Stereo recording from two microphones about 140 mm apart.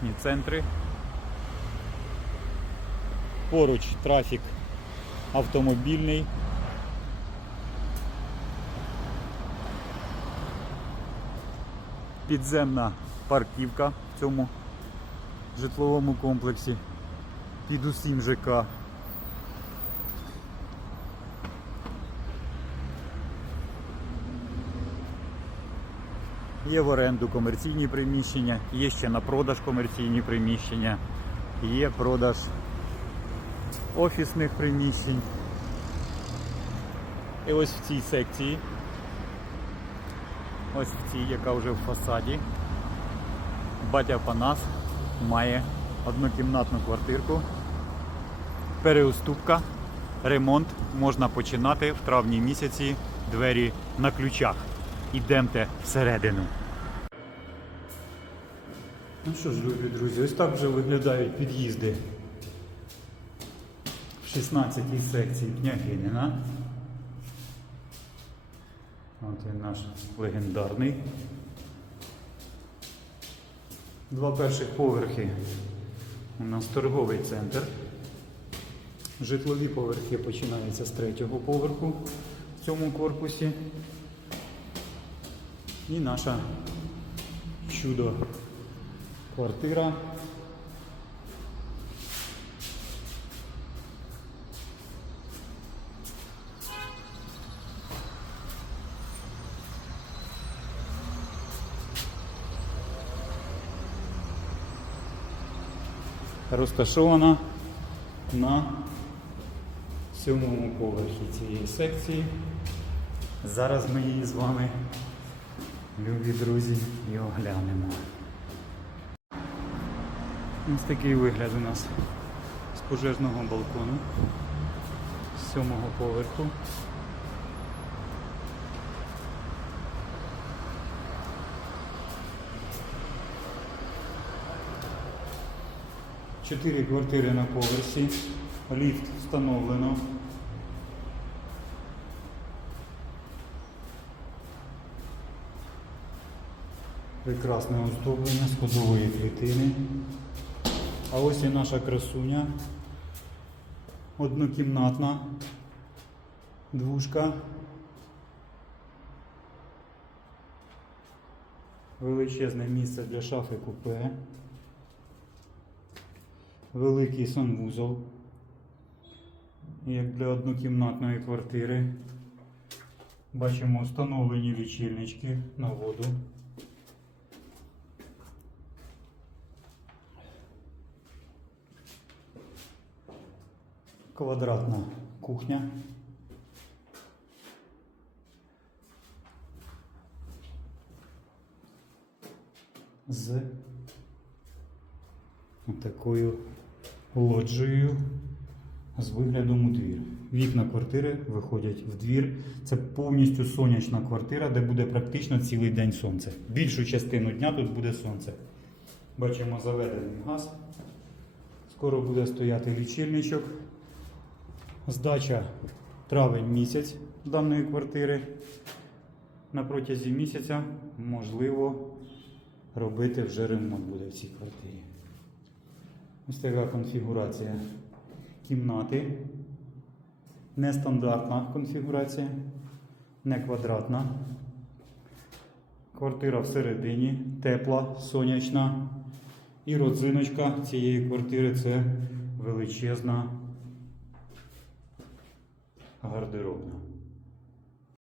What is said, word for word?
Центри. Поруч трафік автомобільний. Підземна парківка в цьому житловому комплексі під усім ЖК. Є в оренду комерційні приміщення, є ще на продаж комерційні приміщення, є продаж офісних приміщень. І ось в цій секції, ось в цій, яка вже в фасаді, батя Панас має однокімнатну квартирку, переуступка, ремонт, можна починати в травні місяці, двері на ключах. Ідемте всередину. Ну що ж, любі друзі, ось так вже виглядають під'їзди в шістнадцятій секції Княгинина. Ось він наш легендарний. Два перших поверхи у нас торговий центр. Житлові поверхи починаються з третього поверху в цьому корпусі. І наша чудо-квартира. Розташована на сьомому поверхі цієї секції. Зараз ми її з вами, любі друзі, і оглянемо. Ось такий вигляд у нас з пожежного балкону з сьомого поверху. Чотири квартири на поверсі, ліфт встановлено. Прекрасне оздоблення з ходової клітини. А ось і наша красуня. Однокімнатна двушка. Величезне місце для шафи купе. Великий санвузол, як для однокімнатної квартири. Бачимо встановлені лічильнички на воду. Квадратна кухня. З такою лоджією з виглядом у двір. Вікна квартири виходять в двір. Це повністю сонячна квартира, де буде практично цілий день сонце. Більшу частину дня тут буде сонце. Бачимо заведений газ. Скоро буде стояти лічильничок. Здача травень місяць даної квартири. На протязі місяця можливо робити вже ремонт буде в цій квартирі. Ось така конфігурація кімнати. Нестандартна конфігурація, не квадратна. Квартира всередині, тепла, сонячна. І родзиночка цієї квартири – це величезна гардеробна.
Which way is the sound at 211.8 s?
30° left (ahead or behind).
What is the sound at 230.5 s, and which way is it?
A man's voice, 25° left (ahead or behind).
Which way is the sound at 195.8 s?
70° left (ahead or behind).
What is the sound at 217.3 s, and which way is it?
Speech, 20° left (ahead or behind).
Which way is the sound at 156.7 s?
25° left (ahead or behind).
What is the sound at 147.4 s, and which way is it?
A man's voice, 25° left (ahead or behind).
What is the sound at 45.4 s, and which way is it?
A man's voice, 15° left (ahead or behind).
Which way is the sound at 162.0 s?
15° left (ahead or behind).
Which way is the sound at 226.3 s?
35° left (ahead or behind).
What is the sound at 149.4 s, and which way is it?
A man's voice, 20° left (ahead or behind).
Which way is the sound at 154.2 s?
25° left (ahead or behind).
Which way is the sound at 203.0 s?
25° left (ahead or behind).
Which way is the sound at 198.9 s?
30° left (ahead or behind).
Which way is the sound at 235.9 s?
10° left (ahead or behind).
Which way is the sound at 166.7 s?
30° left (ahead or behind).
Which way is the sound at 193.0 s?
20° left (ahead or behind).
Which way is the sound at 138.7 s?
25° left (ahead or behind).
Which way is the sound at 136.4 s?
30° left (ahead or behind).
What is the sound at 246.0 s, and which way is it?
Speech, 10° left (ahead or behind).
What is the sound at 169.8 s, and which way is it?
Speech, 25° left (ahead or behind).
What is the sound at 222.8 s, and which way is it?
Speech, 30° left (ahead or behind).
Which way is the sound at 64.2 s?
30° left (ahead or behind).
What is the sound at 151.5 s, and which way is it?
A man's voice, 40° left (ahead or behind).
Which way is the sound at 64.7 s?
15° left (ahead or behind).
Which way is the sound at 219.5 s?
10° left (ahead or behind).